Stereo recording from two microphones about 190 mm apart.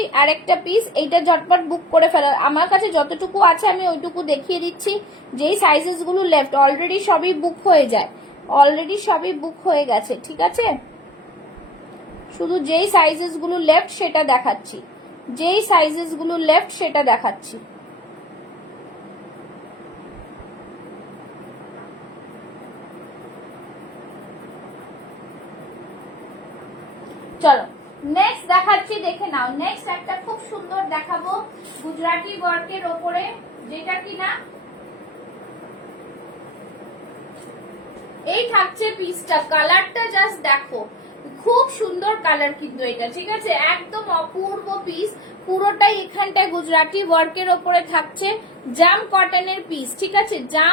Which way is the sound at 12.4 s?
20° left (ahead or behind).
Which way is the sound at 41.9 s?
20° left (ahead or behind).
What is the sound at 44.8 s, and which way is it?
A woman's voice, 20° left (ahead or behind).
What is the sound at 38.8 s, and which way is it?
A woman's voice, 20° left (ahead or behind).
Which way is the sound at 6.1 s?
20° left (ahead or behind).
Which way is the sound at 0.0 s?
20° left (ahead or behind).